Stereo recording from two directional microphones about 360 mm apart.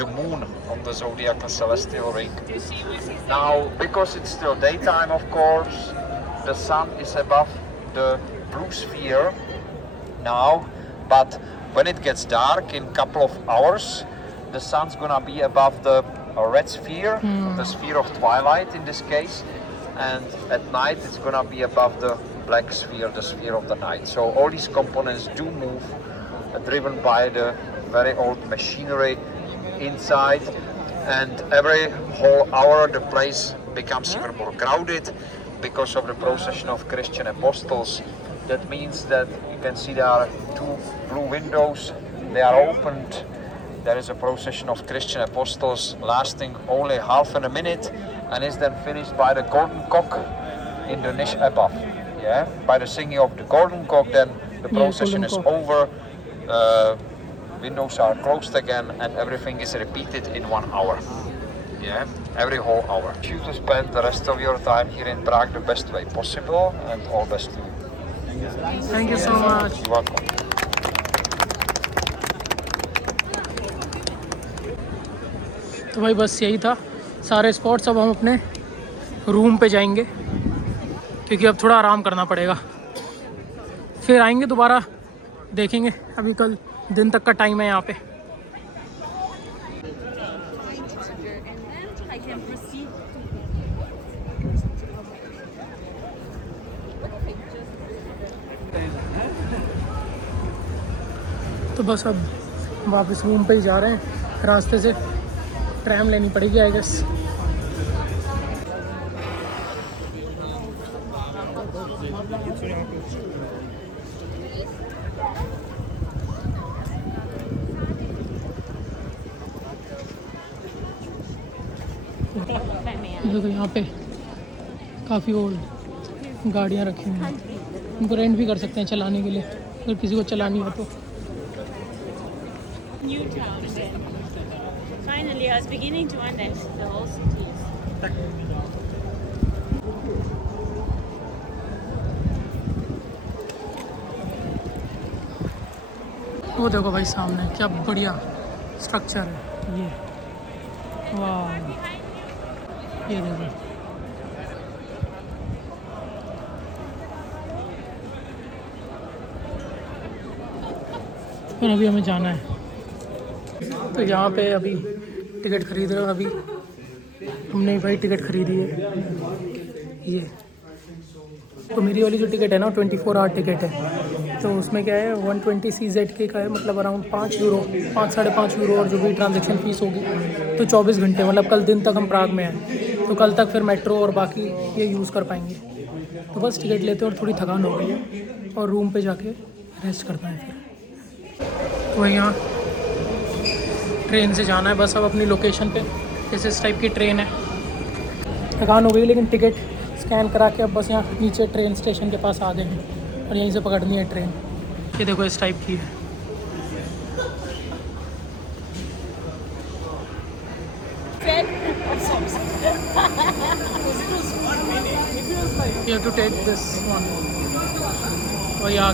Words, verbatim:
the moon on the zodiacal celestial ring. Now, because it's still daytime, of course, the sun is above the blue sphere now, but when it gets dark in a couple of hours, the sun's gonna be above the red sphere, mm. the sphere of twilight in this case, and at night it's gonna be above the black sphere, the sphere of the night. So all these components do move, uh, driven by the very old machinery inside, and every whole hour the place becomes even more crowded because of the procession of Christian apostles. That means that you can see there are two blue windows, they are opened. There is a procession of Christian apostles lasting only half a minute and is then finished by the golden cock in the niche above. Yeah, by the singing of the golden cock, then the procession yeah, is over, uh, windows are closed again, and everything is repeated in one hour. Yeah, every whole hour. You to spend the rest of your time here in Prague the best way possible, and all best to you. Thank you so much. You're welcome. तो भाई बस यही था सारे spots. अब हम अपने room पे जाएंगे क्योंकि अब थोड़ा आराम करना पड़ेगा, फिर आएंगे दोबारा देखेंगे। अभी कल दिन तक का टाइम है यहाँ पे। तो बस अब वापस रूम पे ही जा रहे हैं, रास्ते से ट्रैम लेनी पड़ेगी आई गेस। देखो यहाँ पे काफ़ी ओल्ड गाड़ियाँ रखी हुई हैं, उनको रेंट भी कर सकते हैं चलाने के लिए अगर किसी को चलानी हो तो। Finally, I was beginning to understand the whole city. वो देखो भाई सामने क्या बढ़िया स्ट्रक्चर है ये, वाह ये देखो। और अभी हमें जाना है, तो यहाँ पे अभी टिकट खरीद रहे हो। अभी हमने भाई टिकट खरीदी है ये, तो मेरी वाली जो टिकट है ना ट्वेंटी फोर आवर टिकट है, तो उसमें क्या है वन ट्वेंटी सी जेड के का है, मतलब अराउंड पाँच यूरो पाँच साढ़े पाँच यूरो और जो भी ट्रांजैक्शन फ़ीस होगी, तो चौबीस घंटे मतलब कल दिन तक हम प्राग में हैं, तो कल तक फिर मेट्रो और बाकी ये यूज़ कर पाएंगे। तो बस टिकट लेते और थोड़ी थकान हो गई है और रूम पे जाके रेस्ट करना है फिर। तो यहाँ ट्रेन से जाना है बस अब अपनी लोकेशन पे, जैसे इस टाइप की ट्रेन है। थकान हो गई लेकिन टिकट स्कैन करा के अब बस यहाँ नीचे ट्रेन स्टेशन के पास आ गए हैं और यहीं से पकड़नी है ट्रेन। ये देखो इस टाइप की है। You have to take this one. और यहाँ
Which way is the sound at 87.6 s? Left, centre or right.
Centre.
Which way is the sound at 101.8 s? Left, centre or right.
Centre.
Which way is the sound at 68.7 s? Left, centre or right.
Centre.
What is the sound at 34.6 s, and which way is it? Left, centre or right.
Speech, centre.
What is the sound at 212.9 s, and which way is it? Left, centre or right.
Vehicle, centre.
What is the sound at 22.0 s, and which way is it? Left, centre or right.
Speech, centre.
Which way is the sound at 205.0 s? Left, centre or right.
Centre.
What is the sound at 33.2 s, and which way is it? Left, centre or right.
A man's voice, centre.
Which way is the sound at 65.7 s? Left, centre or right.
Centre.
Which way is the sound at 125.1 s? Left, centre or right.
Centre.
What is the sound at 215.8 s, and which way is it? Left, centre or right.
Speech, centre.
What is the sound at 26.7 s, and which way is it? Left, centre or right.
Speech, centre.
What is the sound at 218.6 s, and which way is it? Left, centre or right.
Speech, centre.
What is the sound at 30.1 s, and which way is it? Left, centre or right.
Speech, centre.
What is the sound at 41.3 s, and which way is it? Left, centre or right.
Speech, centre.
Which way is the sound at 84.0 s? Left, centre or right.
Centre.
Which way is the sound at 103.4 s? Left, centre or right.
Centre.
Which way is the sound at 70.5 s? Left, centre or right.
Centre.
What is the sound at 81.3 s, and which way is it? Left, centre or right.
A man's voice, centre.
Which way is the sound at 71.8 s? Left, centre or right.
Centre.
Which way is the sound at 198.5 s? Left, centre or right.
Centre.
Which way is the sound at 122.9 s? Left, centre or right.
Centre.